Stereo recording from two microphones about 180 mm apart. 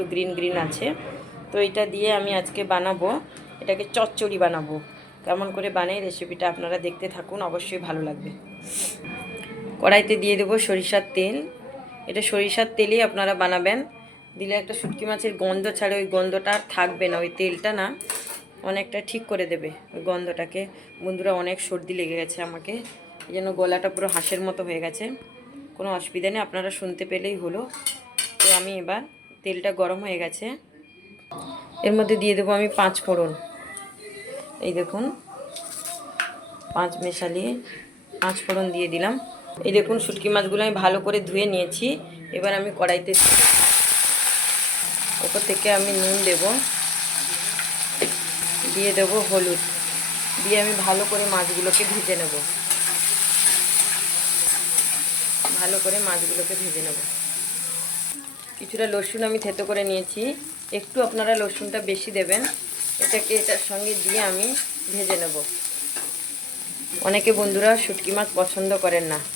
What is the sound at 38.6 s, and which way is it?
Speech, centre (ahead or behind).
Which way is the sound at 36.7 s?
5° right (ahead or behind).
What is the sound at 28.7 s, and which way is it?
Speech, centre (ahead or behind).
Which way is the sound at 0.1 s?
5° left (ahead or behind).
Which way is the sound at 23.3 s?
25° left (ahead or behind).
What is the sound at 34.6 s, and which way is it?
Speech, 5° right (ahead or behind).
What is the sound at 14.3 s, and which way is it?
A woman's voice, 15° left (ahead or behind).